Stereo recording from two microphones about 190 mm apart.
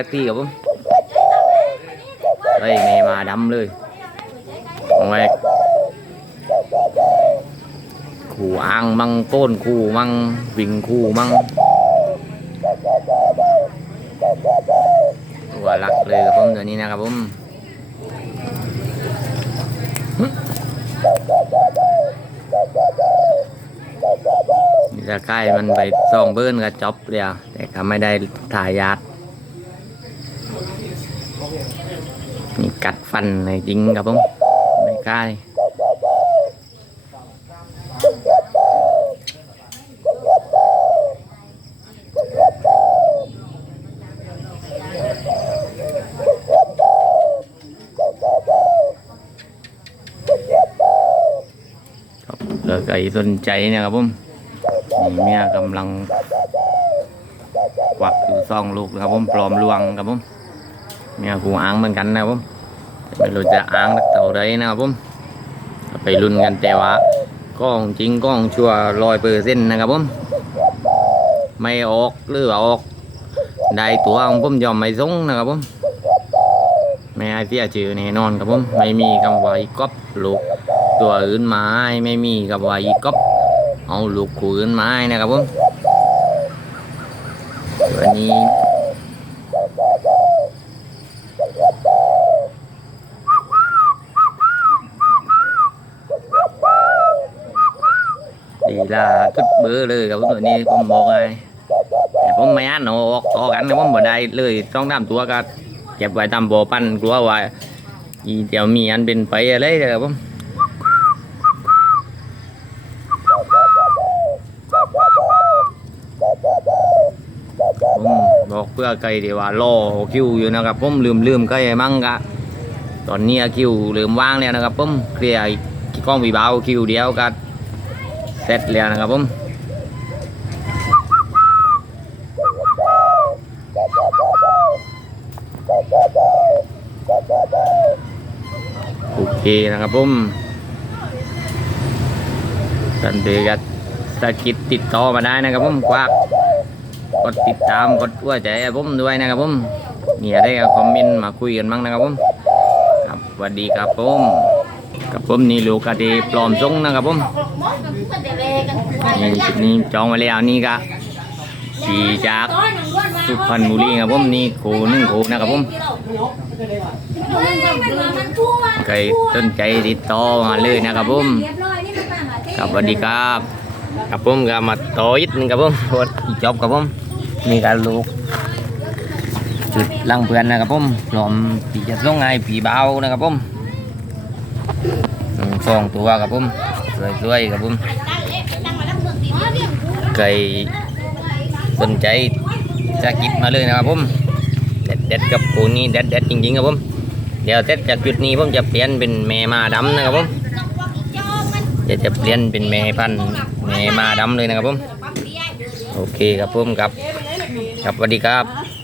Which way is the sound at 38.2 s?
5° right (ahead or behind).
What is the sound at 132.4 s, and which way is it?
Bird, 5° right (ahead or behind).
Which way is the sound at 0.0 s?
Centre (ahead or behind).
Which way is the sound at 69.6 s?
Centre (ahead or behind).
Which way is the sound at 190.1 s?
5° right (ahead or behind).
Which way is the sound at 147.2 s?
5° right (ahead or behind).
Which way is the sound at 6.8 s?
Centre (ahead or behind).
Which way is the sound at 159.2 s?
5° right (ahead or behind).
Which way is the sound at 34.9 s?
10° right (ahead or behind).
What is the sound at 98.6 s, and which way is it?
Speech, 5° right (ahead or behind).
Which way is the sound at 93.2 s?
5° right (ahead or behind).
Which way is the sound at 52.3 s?
10° right (ahead or behind).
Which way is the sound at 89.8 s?
10° right (ahead or behind).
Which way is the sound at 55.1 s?
10° right (ahead or behind).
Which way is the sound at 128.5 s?
5° right (ahead or behind).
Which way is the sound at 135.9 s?
Centre (ahead or behind).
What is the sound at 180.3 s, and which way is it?
Speech, 10° right (ahead or behind).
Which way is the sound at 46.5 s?
5° right (ahead or behind).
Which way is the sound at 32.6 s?
Centre (ahead or behind).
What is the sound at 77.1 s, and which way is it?
Speech, 5° right (ahead or behind).